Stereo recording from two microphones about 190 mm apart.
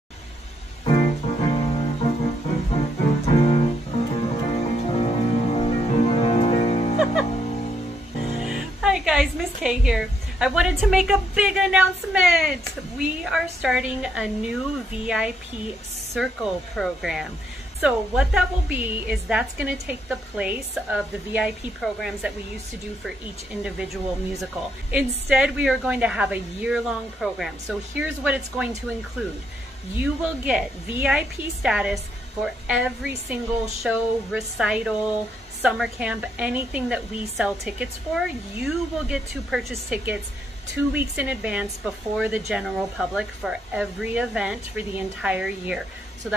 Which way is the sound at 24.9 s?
5° right (ahead or behind).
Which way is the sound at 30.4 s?
5° right (ahead or behind).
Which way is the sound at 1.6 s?
30° left (ahead or behind).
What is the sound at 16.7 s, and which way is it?
A woman's voice, centre (ahead or behind).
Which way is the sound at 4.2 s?
35° left (ahead or behind).